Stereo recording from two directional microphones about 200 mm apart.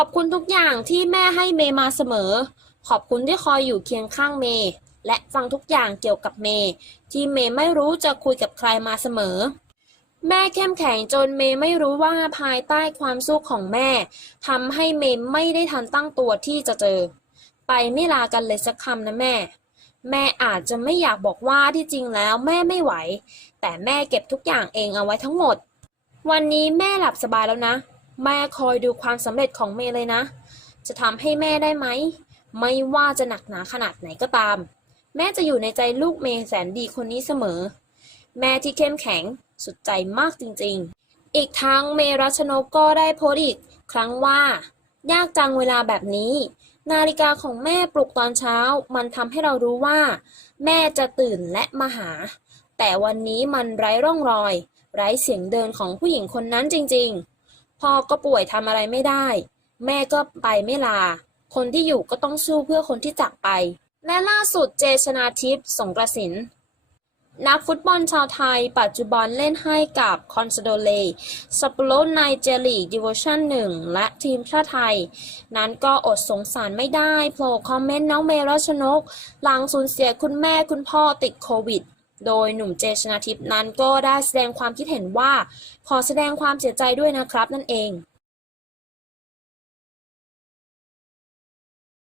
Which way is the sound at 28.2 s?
15° right (ahead or behind).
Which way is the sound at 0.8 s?
15° right (ahead or behind).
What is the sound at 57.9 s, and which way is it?
A woman's voice, 15° right (ahead or behind).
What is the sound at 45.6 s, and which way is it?
A woman's voice, 15° right (ahead or behind).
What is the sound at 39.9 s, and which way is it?
A woman's voice, 15° right (ahead or behind).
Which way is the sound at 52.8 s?
15° right (ahead or behind).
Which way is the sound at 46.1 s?
15° right (ahead or behind).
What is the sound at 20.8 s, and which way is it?
A woman's voice, 15° right (ahead or behind).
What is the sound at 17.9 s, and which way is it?
A woman's voice, 15° right (ahead or behind).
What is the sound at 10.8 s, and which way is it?
A woman's voice, 15° right (ahead or behind).